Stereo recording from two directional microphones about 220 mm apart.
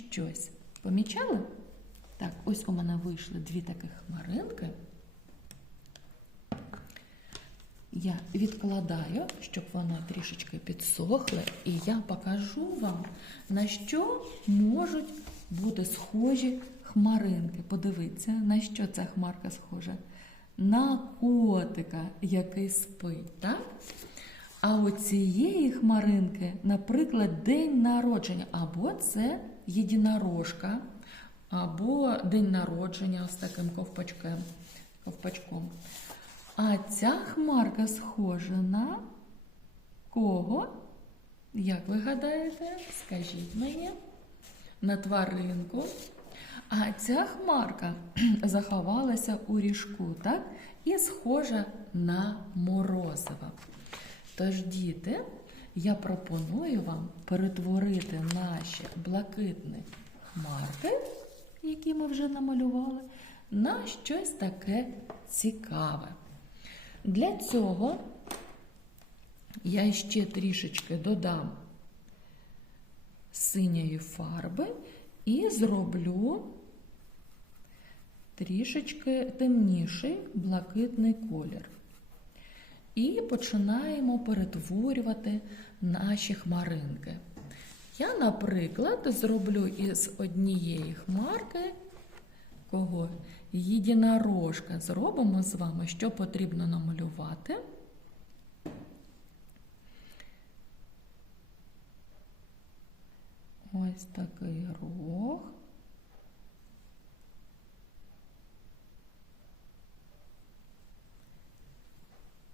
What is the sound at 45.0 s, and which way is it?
A woman's voice, 45° left (ahead or behind).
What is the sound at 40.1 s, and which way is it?
A woman's voice, 35° left (ahead or behind).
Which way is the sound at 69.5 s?
45° left (ahead or behind).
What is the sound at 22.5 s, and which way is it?
A woman's voice, 45° left (ahead or behind).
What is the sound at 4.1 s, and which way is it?
Speech, 45° left (ahead or behind).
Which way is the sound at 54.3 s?
45° left (ahead or behind).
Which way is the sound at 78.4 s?
40° left (ahead or behind).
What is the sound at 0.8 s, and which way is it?
A woman's voice, 40° left (ahead or behind).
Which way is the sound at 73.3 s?
40° left (ahead or behind).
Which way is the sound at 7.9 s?
35° left (ahead or behind).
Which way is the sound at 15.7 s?
40° left (ahead or behind).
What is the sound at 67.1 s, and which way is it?
A woman's voice, 35° left (ahead or behind).